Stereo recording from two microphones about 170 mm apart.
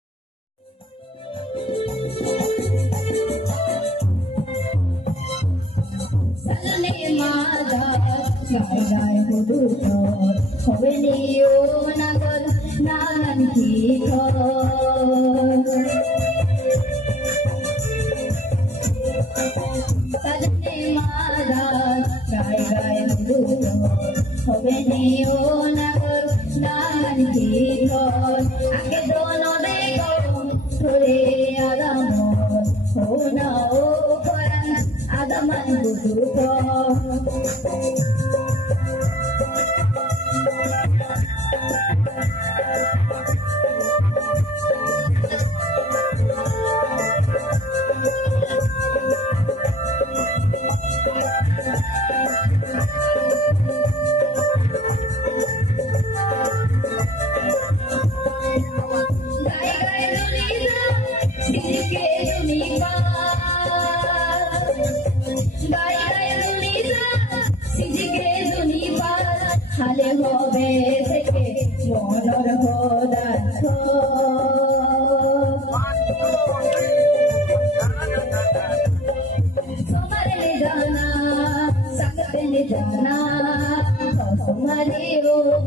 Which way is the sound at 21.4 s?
45° left (ahead or behind).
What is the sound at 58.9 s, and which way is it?
Music, 70° left (ahead or behind).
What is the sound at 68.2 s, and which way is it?
Music, 45° left (ahead or behind).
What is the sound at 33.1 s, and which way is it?
Music, 45° left (ahead or behind).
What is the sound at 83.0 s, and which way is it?
Music, 45° left (ahead or behind).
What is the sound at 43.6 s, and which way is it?
Music, 45° left (ahead or behind).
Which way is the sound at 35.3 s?
45° left (ahead or behind).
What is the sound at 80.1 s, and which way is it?
Music, 45° left (ahead or behind).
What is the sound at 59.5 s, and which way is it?
Music, 45° left (ahead or behind).